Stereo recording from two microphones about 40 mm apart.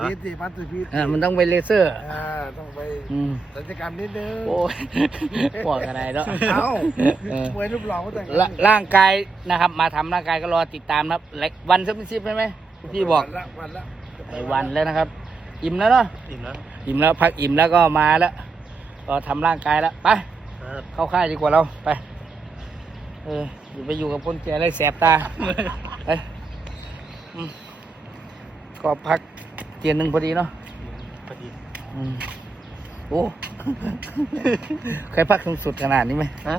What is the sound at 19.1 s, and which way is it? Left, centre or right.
Speech, right.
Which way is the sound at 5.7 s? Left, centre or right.
Right.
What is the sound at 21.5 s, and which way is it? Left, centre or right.
Speech, right.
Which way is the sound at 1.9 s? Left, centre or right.
Left.